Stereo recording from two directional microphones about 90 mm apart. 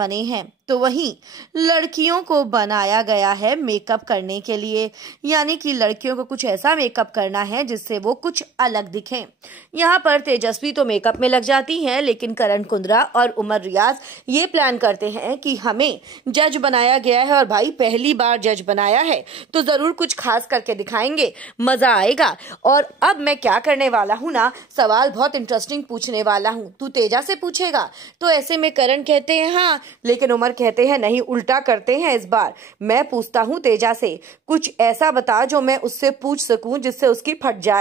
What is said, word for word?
बने हैं, तो वहीं लड़कियों को बनाया गया है मेकअप करने के लिए, यानी कि लड़कियों को कुछ ऐसा मेकअप करना है जिससे वो कुछ अलग दिखें। यहाँ पर तेजस्वी तो मेकअप में लग जाती हैं, लेकिन करण कुंद्रा और उमर रियाज ये प्लान करते हैं कि हमें जज बनाया गया है और भाई पहली बार जज बनाया है तो जरूर कुछ खास करके दिखाएंगे, मजा आएगा। और अब मैं क्या करने वाला हूँ ना, सवाल बहुत इंटरेस्टिंग पूछने वाला हूँ। तू तेजा से पूछेगा? तो ऐसे में करण कहते हैं हाँ, लेकिन उमर कहते हैं नहीं, उल्टा करते हैं इस बार। मैं पूछता हूँ तेजा से, कुछ ऐसा बता जो मैं उससे पूछ सकूं जिससे उसकी फट जाए।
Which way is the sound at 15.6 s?
55° right (ahead or behind).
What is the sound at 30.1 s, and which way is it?
A woman's voice, 35° right (ahead or behind).